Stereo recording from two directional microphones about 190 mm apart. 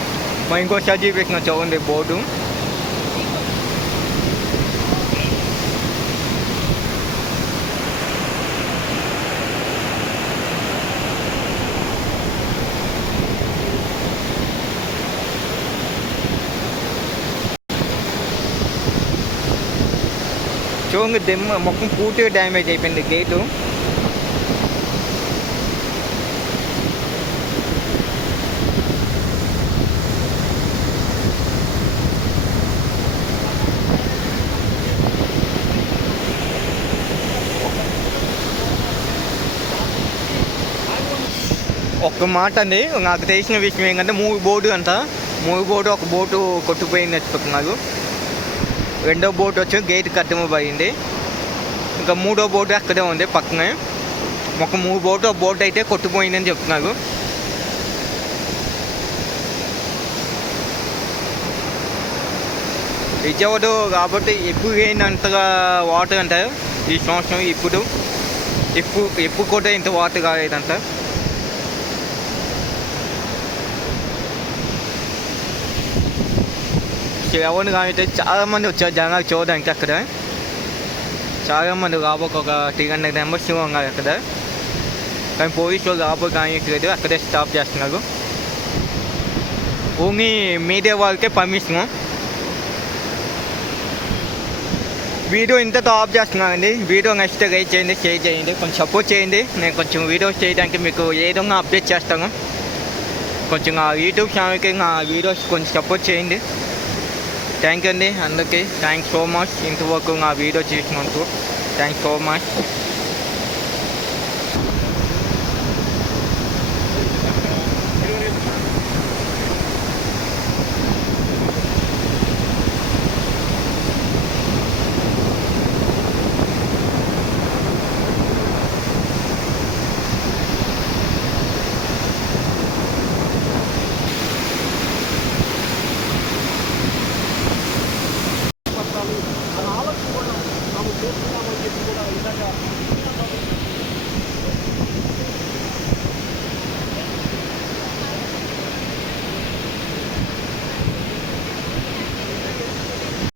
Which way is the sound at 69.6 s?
5° left (ahead or behind).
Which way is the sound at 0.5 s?
10° right (ahead or behind).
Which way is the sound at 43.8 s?
5° right (ahead or behind).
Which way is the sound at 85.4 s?
10° right (ahead or behind).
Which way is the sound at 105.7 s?
10° right (ahead or behind).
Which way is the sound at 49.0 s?
15° right (ahead or behind).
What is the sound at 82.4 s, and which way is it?
Speech, 30° right (ahead or behind).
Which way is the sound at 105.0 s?
25° right (ahead or behind).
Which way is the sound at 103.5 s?
5° right (ahead or behind).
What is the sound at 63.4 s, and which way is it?
Speech, 15° right (ahead or behind).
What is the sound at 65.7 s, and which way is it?
Speech, 10° right (ahead or behind).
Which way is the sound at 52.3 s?
15° right (ahead or behind).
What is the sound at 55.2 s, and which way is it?
Speech, 5° right (ahead or behind).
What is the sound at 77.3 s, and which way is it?
Speech, 20° right (ahead or behind).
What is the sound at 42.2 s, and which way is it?
Speech, 15° right (ahead or behind).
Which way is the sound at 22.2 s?
15° right (ahead or behind).